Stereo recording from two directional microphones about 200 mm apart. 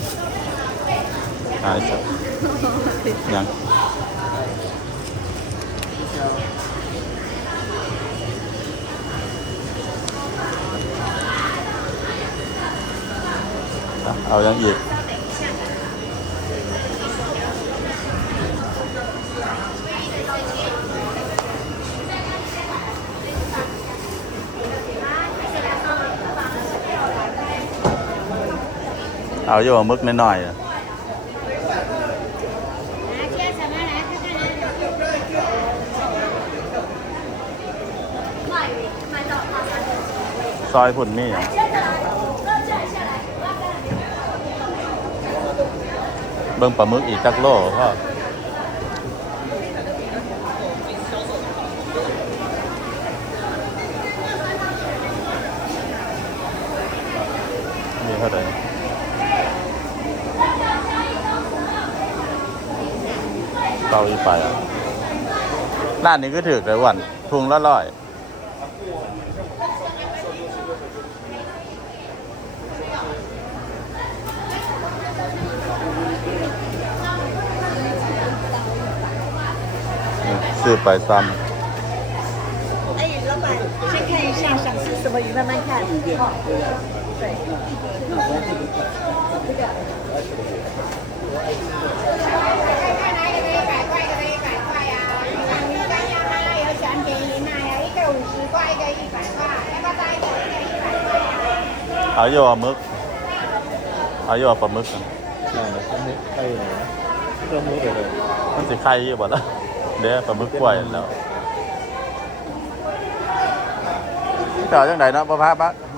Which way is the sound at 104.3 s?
25° right (ahead or behind).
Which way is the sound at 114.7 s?
Centre (ahead or behind).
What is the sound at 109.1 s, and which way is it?
Speech, 30° right (ahead or behind).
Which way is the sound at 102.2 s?
25° right (ahead or behind).